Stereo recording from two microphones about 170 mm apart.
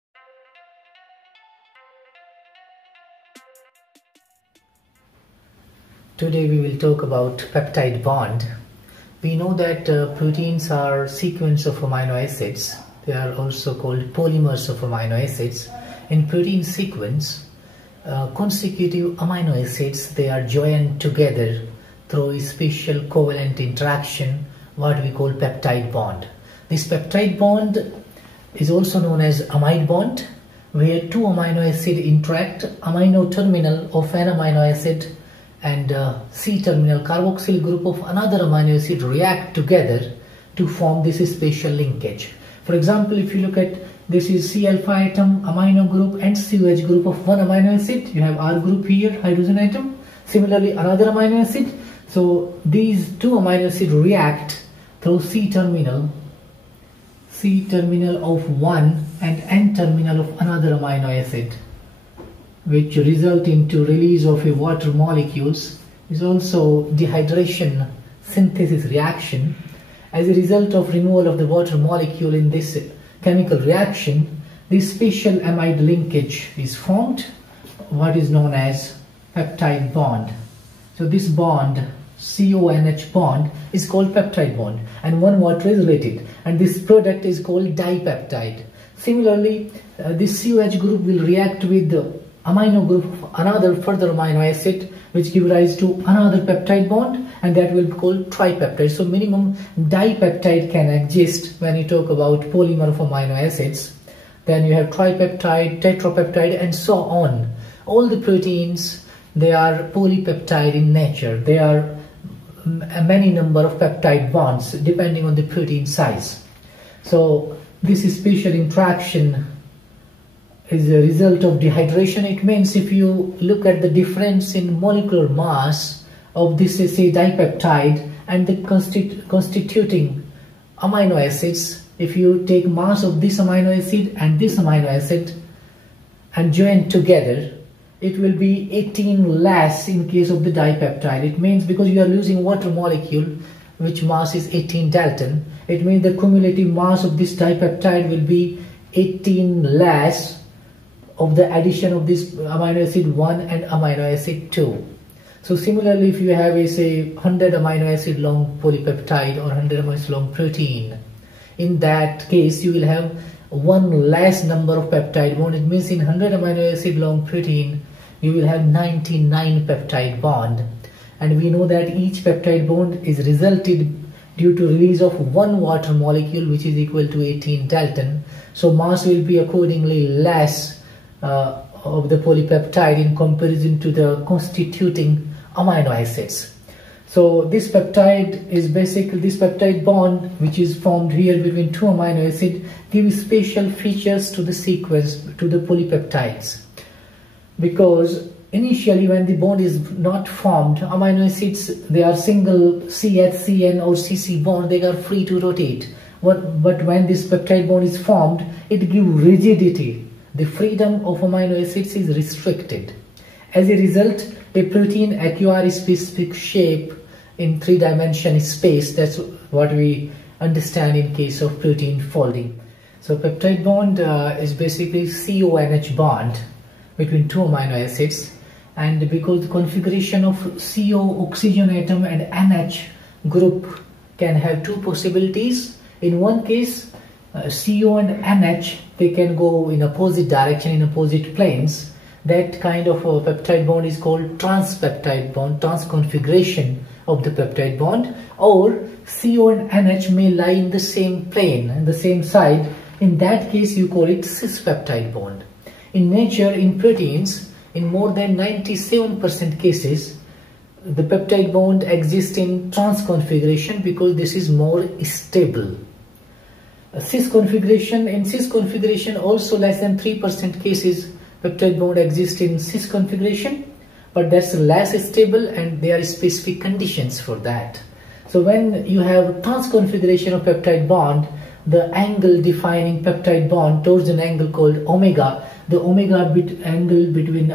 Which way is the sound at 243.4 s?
10° left (ahead or behind).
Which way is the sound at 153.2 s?
15° left (ahead or behind).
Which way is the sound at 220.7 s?
15° left (ahead or behind).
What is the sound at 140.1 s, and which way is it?
Speech, 10° left (ahead or behind).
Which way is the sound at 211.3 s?
15° left (ahead or behind).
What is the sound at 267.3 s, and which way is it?
Speech, 10° left (ahead or behind).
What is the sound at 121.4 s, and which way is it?
Speech, 10° left (ahead or behind).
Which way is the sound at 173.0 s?
20° left (ahead or behind).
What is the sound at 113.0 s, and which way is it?
Speech, 20° left (ahead or behind).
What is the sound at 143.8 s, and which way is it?
Speech, 20° left (ahead or behind).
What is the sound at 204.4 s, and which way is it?
Speech, 20° left (ahead or behind).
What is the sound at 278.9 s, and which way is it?
Speech, 15° left (ahead or behind).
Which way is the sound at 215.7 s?
15° left (ahead or behind).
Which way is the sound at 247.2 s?
15° left (ahead or behind).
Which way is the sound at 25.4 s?
20° left (ahead or behind).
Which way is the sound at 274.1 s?
10° left (ahead or behind).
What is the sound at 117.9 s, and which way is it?
Speech, 15° left (ahead or behind).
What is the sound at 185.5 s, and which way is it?
Speech, 15° left (ahead or behind).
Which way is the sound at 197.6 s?
10° left (ahead or behind).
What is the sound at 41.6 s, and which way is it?
Speech, 20° left (ahead or behind).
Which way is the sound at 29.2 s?
15° left (ahead or behind).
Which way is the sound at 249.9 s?
15° left (ahead or behind).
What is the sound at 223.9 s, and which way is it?
Speech, 20° left (ahead or behind).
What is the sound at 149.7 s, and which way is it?
Speech, 10° left (ahead or behind).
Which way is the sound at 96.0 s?
10° left (ahead or behind).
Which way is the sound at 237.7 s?
10° left (ahead or behind).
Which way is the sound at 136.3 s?
15° left (ahead or behind).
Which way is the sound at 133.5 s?
10° left (ahead or behind).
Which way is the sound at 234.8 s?
15° left (ahead or behind).